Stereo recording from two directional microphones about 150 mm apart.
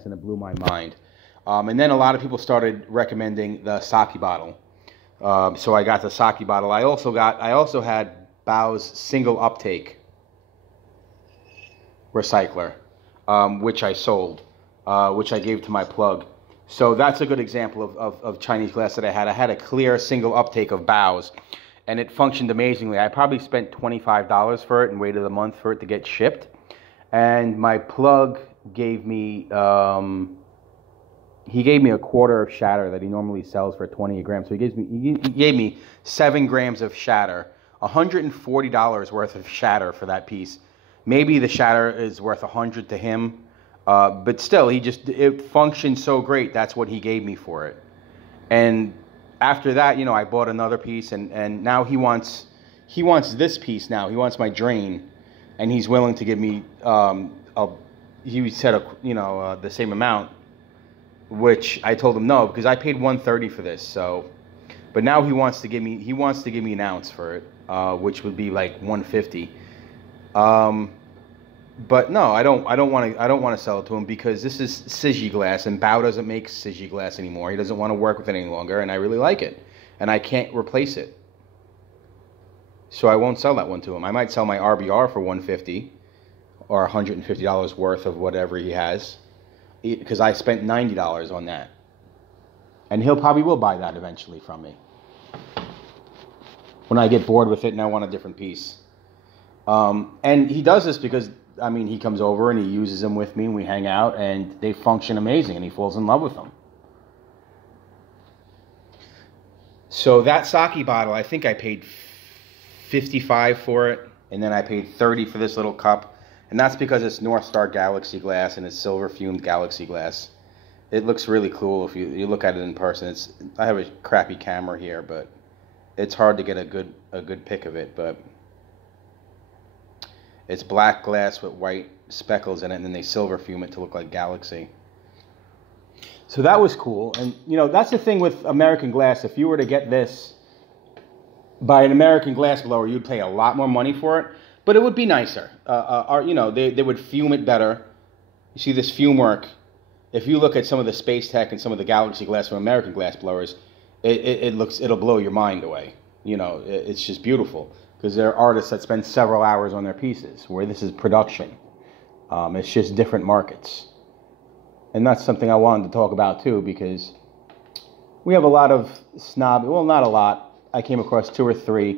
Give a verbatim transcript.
and it blew my mind. Um, and then a lot of people started recommending the sake bottle. Um, so I got the sake bottle. I also got, I also had Bow's single uptake recycler, um, which I sold, uh, which I gave to my plug. So that's a good example of, of, of Chinese glass that I had. I had a clear single uptake of Bow's, and it functioned amazingly. I probably spent twenty-five dollars for it and waited a month for it to get shipped. And my plug gave me, um, he gave me a quarter of shatter that he normally sells for twenty grams. So he gives me, he gave me seven grams of shatter, one hundred forty dollars worth of shatter for that piece. Maybe the shatter is worth one hundred to him, uh, but still, he just, it functioned so great. That's what he gave me for it. And after that, you know, I bought another piece, and, and now he wants, he wants this piece now. He wants my drain, and he's willing to give me, um, a, he said, a, you know, uh, the same amount, which I told him no, because I paid one thirty for this. So, but now he wants to give me, he wants to give me an ounce for it, uh, which would be like one fifty. Um, but no, I don't, I don't want to, I don't want to sell it to him, because this is Siji glass, and Bow doesn't make Siji glass anymore. He doesn't want to work with it any longer, and I really like it, and I can't replace it. So I won't sell that one to him. I might sell my R B R for one fifty or one hundred fifty dollars worth of whatever he has, because I spent ninety dollars on that, and he'll probably will buy that eventually from me when I get bored with it and I want a different piece. Um, and he does this because, I mean, he comes over and he uses them with me and we hang out, and they function amazing, and he falls in love with them. So that sake bottle, I think I paid fifty-five dollars for it, and then I paid thirty dollars for this little cup, and that's because it's North Star Galaxy glass, and it's silver fumed Galaxy glass. It looks really cool if you, you look at it in person. It's, I have a crappy camera here, but it's hard to get a good, a good pic of it, but it's black glass with white speckles in it, and then they silver fume it to look like Galaxy. So that was cool. And, you know, that's the thing with American glass. If you were to get this by an American glass blower, you'd pay a lot more money for it, but it would be nicer. Uh, uh, or, you know, they, they would fume it better. You see this fume work. If you look at some of the Space Tech and some of the Galaxy glass from American glass blowers, it, it, it looks, it'll blow your mind away. You know, it, it's just beautiful, because they're artists that spend several hours on their pieces, where this is production. Um, it's just different markets. And that's something I wanted to talk about too, because we have a lot of snob, well, not a lot. I came across two or three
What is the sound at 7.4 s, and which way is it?
Speech, 15° left (ahead or behind).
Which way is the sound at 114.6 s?
40° right (ahead or behind).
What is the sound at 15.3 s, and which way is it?
Speech, 40° right (ahead or behind).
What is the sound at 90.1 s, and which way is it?
Speech, 10° left (ahead or behind).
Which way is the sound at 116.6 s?
30° right (ahead or behind).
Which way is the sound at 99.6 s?
20° left (ahead or behind).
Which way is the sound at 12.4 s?
5° left (ahead or behind).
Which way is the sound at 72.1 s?
5° left (ahead or behind).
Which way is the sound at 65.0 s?
5° left (ahead or behind).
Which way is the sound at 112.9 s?
20° right (ahead or behind).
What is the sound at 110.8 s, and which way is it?
Speech, 20° right (ahead or behind).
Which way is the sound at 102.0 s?
20° left (ahead or behind).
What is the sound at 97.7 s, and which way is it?
Speech, 25° left (ahead or behind).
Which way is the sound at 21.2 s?
Centre (ahead or behind).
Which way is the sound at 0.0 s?
5° left (ahead or behind).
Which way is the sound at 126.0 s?
40° right (ahead or behind).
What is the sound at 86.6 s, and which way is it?
Speech, 10° right (ahead or behind).